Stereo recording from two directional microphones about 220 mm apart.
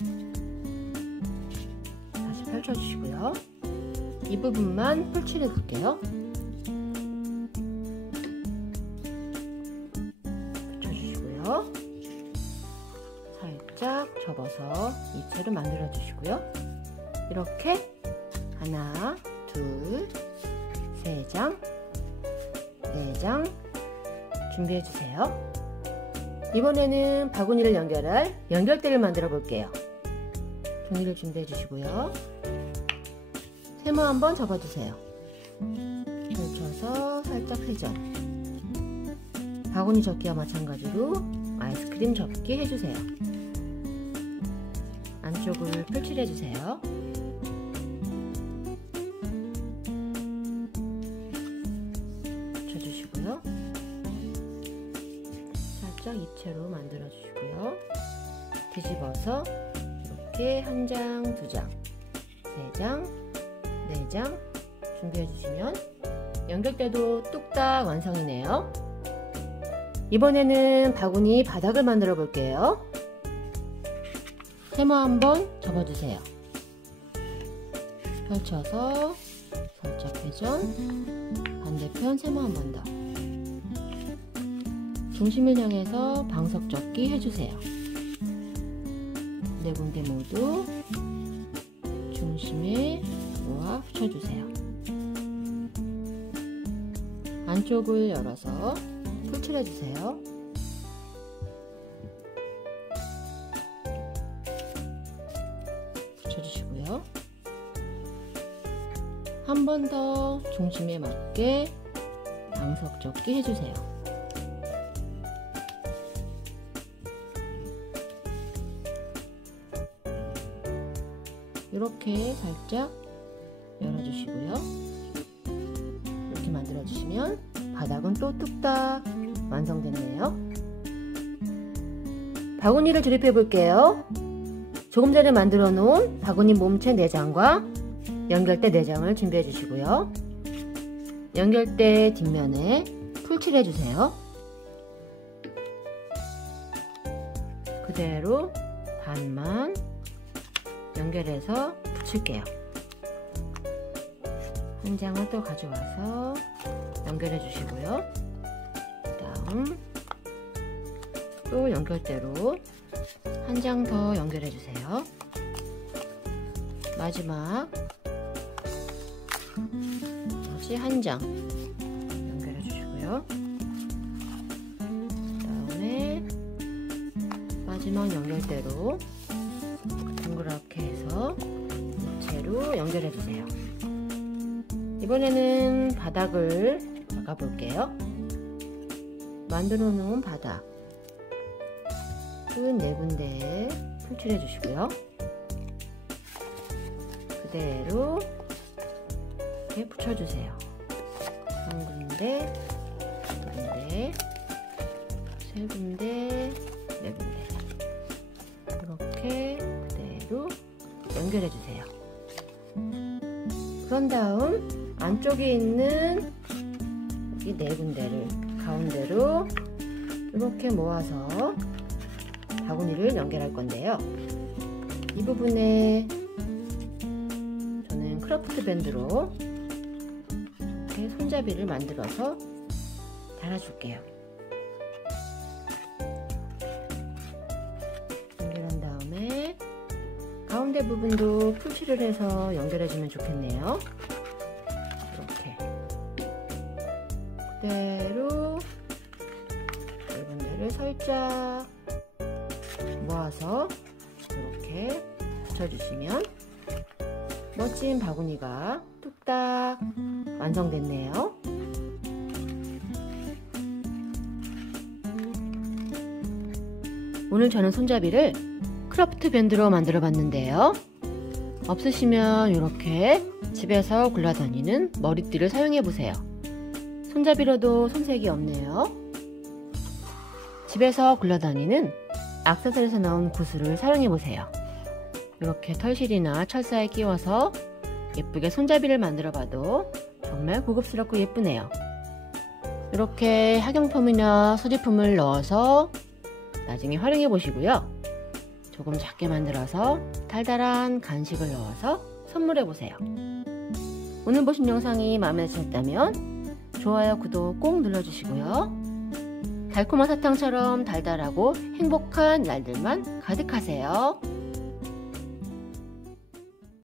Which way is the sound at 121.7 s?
20° right (ahead or behind).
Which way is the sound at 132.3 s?
5° right (ahead or behind).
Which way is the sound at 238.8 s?
10° right (ahead or behind).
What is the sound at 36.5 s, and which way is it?
Speech, 10° right (ahead or behind).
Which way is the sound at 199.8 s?
10° right (ahead or behind).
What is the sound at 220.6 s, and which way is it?
Speech, 10° right (ahead or behind).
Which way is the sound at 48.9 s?
Centre (ahead or behind).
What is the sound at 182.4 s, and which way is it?
Speech, 10° right (ahead or behind).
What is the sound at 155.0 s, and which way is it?
Speech, 10° right (ahead or behind).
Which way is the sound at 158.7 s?
10° right (ahead or behind).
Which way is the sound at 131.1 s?
Centre (ahead or behind).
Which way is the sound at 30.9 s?
15° right (ahead or behind).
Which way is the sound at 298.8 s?
5° right (ahead or behind).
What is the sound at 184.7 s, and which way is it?
Music, 10° right (ahead or behind).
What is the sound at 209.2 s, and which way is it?
Music, 5° right (ahead or behind).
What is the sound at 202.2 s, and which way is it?
Music, 10° right (ahead or behind).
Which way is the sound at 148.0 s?
10° right (ahead or behind).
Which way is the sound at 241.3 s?
15° right (ahead or behind).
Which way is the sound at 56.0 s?
10° right (ahead or behind).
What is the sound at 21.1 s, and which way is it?
Music, 10° right (ahead or behind).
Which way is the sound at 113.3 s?
25° right (ahead or behind).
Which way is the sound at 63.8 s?
10° right (ahead or behind).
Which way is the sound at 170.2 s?
Centre (ahead or behind).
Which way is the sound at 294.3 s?
Centre (ahead or behind).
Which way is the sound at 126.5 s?
15° right (ahead or behind).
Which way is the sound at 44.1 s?
Centre (ahead or behind).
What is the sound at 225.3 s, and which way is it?
Speech, 10° right (ahead or behind).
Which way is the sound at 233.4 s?
10° right (ahead or behind).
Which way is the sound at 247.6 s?
10° right (ahead or behind).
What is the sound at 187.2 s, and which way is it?
Speech, 5° right (ahead or behind).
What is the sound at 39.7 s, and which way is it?
Speech, 10° right (ahead or behind).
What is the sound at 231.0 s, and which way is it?
Speech, 10° right (ahead or behind).